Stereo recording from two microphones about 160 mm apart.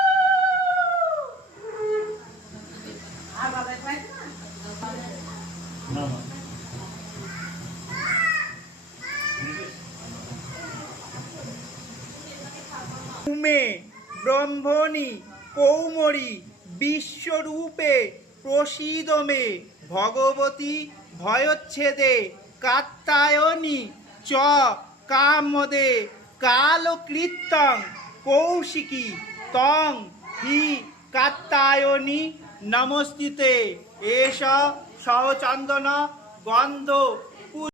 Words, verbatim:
উমে ব্রহ্মণী কৌমরী বিশ্বরূপে প্রসীদ মে ভগবতী ভয়চ্ছেদে কাত্যায়নী চ কামদে কালকৃত্যং কৌশিকী তং হি কাত্যায়নী নমস্তুতে। এষ সহচন্দন গন্ধ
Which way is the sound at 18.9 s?
20° left (ahead or behind).